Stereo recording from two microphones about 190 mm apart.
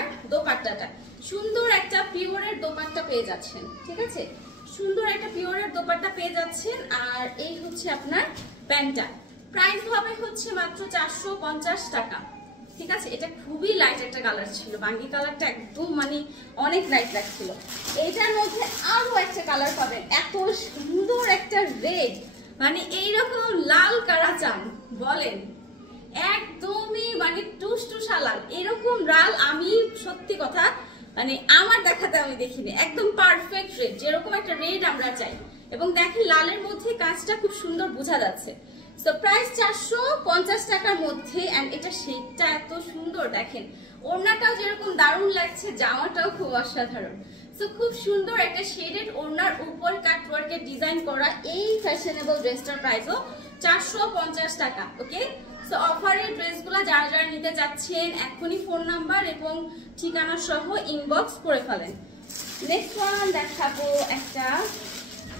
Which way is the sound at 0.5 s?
20° left (ahead or behind).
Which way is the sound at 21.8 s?
20° left (ahead or behind).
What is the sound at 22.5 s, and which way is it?
A woman's voice, 25° left (ahead or behind).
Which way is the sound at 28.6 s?
20° left (ahead or behind).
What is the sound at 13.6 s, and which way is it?
A woman's voice, 25° left (ahead or behind).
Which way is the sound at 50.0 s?
25° left (ahead or behind).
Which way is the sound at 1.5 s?
25° left (ahead or behind).